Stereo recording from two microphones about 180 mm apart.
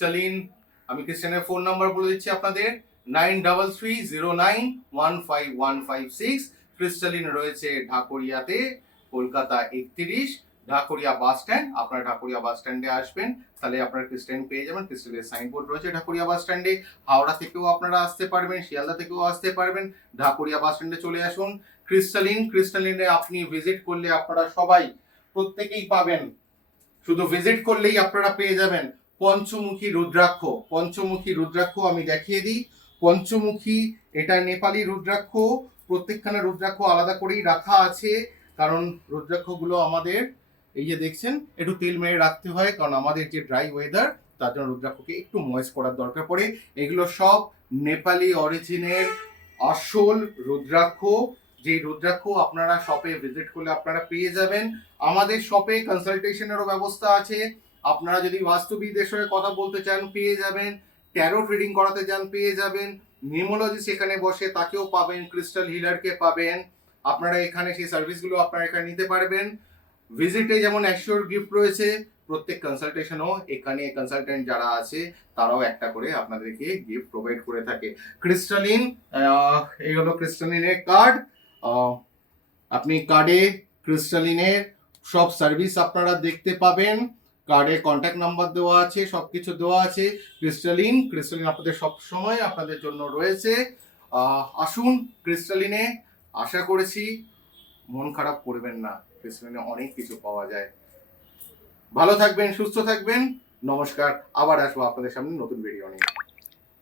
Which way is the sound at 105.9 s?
5° right (ahead or behind).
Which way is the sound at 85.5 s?
40° right (ahead or behind).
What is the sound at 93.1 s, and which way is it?
A man's voice, 10° right (ahead or behind).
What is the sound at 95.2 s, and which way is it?
A man's voice, 15° right (ahead or behind).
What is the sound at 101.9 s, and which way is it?
A man's voice, 15° right (ahead or behind).